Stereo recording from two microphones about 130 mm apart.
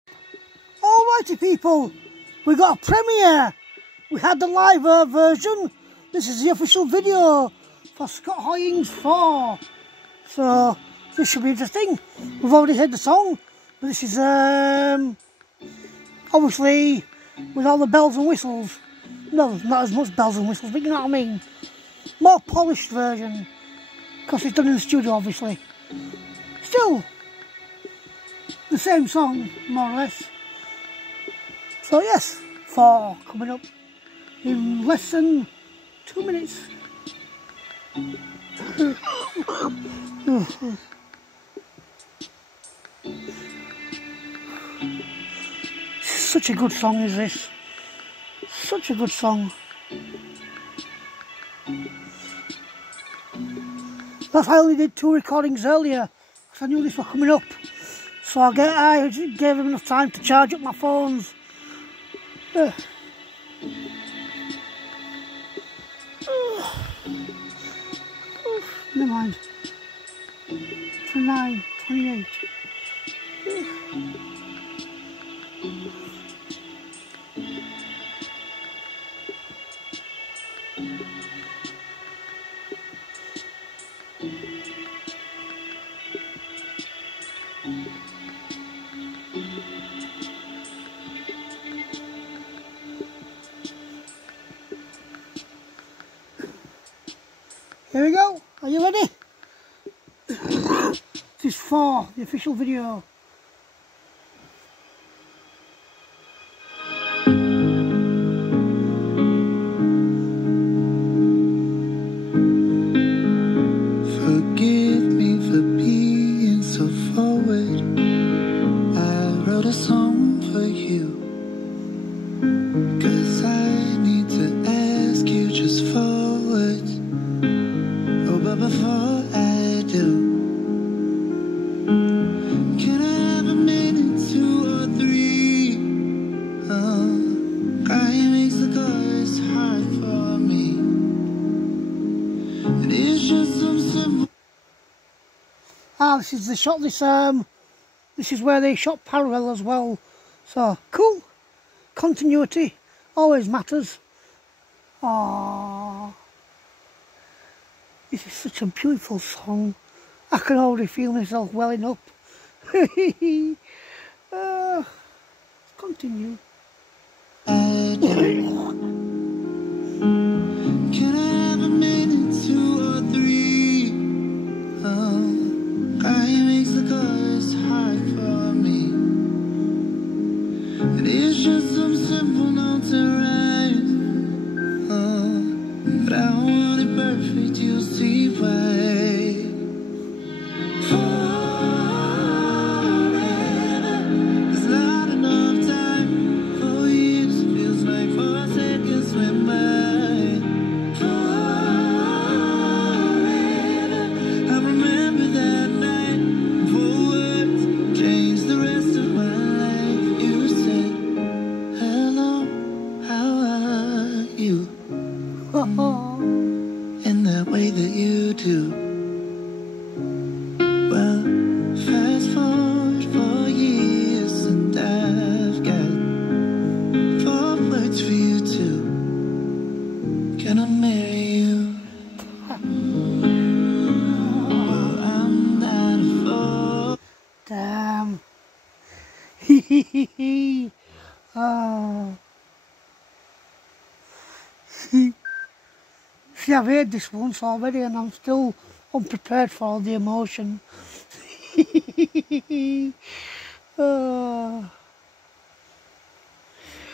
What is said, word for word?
Alrighty people, we got a premiere. We had the live uh, version. This is the official video for Scott Hoyings four. So this should be interesting. We've already heard the song, but this is um, obviously with all the bells and whistles. No, not as much bells and whistles, but you know what I mean. More polished version, because it's done in the studio obviously. Still the same song, more or less. So yes, four coming up in less than two minutes. Such a good song is this. Such a good song. That's why I only did two recordings earlier, because I knew this was coming up. So I, get, I gave them enough time to charge up my phones. Uh. Uh. Uh. Never mind. twenty-nine, twenty-eight. Uh. Here we go, are you ready? This is for the official video. Forgive me for being so forward. I wrote a song for you, 'cause I need to ask you just for words. But before I do, can I have a minute, two or three? Oh, crying makes the chorus hard for me. And it's just some simple. Ah, this is the shot. This um, this is where they shot parallel as well. So cool. Continuity always matters. Ah. This is such a beautiful song. I can already feel myself welling up. uh, continue. Uh, can I have a minute, two or three? Oh, crying makes the chorus hard for me. And it's just some simple notes to write. Oh, but I want it perfect, you see why. In that way that you do. Well, fast forward four years and I've got four words for you too. Can I marry you? Well, I'm not a fool. Damn. Hee oh. See, I've heard this once already and I'm still unprepared for all the emotion. uh.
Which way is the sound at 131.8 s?
45° left (ahead or behind).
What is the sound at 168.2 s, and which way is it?
Music, 25° right (ahead or behind).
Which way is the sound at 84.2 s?
45° left (ahead or behind).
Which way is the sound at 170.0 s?
45° left (ahead or behind).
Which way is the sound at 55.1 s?
10° right (ahead or behind).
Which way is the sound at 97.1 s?
40° left (ahead or behind).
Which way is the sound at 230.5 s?
40° left (ahead or behind).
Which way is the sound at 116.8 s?
40° left (ahead or behind).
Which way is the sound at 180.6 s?
40° left (ahead or behind).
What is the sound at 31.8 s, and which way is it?
Speech, 20° right (ahead or behind).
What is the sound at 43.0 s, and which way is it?
Music, 45° left (ahead or behind).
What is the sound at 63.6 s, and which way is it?
Music, 45° left (ahead or behind).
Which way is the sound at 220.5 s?
40° left (ahead or behind).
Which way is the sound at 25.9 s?
45° left (ahead or behind).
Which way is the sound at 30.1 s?
45° left (ahead or behind).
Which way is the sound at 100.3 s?
15° right (ahead or behind).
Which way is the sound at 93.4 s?
40° left (ahead or behind).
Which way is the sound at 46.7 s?
15° right (ahead or behind).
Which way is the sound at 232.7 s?
40° left (ahead or behind).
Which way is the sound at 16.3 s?
20° right (ahead or behind).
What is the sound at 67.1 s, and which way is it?
Music, 40° left (ahead or behind).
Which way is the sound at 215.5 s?
10° right (ahead or behind).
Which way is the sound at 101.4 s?
10° right (ahead or behind).